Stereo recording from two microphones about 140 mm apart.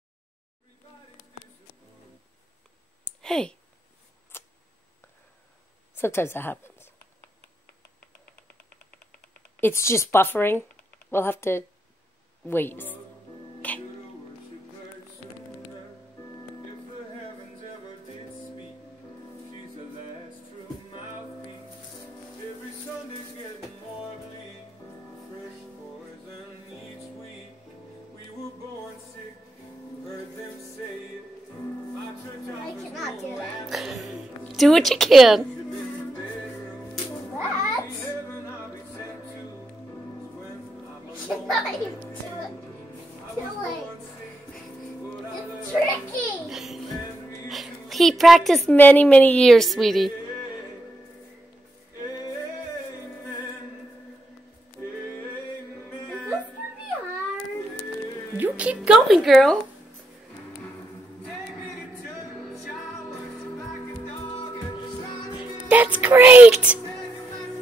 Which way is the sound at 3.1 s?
5° left (ahead or behind).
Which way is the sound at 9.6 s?
20° left (ahead or behind).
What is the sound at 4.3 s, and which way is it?
Tick, 15° left (ahead or behind).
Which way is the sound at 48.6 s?
15° left (ahead or behind).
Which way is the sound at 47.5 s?
Centre (ahead or behind).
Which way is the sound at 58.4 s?
10° right (ahead or behind).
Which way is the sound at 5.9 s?
15° left (ahead or behind).